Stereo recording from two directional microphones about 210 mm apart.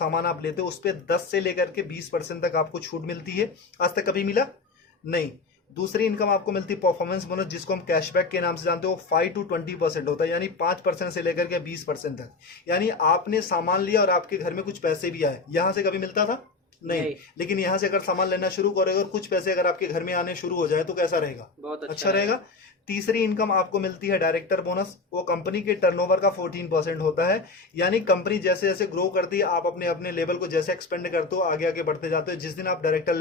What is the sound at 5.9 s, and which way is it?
A man's voice, 50° left (ahead or behind).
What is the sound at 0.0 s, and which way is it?
A man's voice, 50° left (ahead or behind).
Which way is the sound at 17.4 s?
45° left (ahead or behind).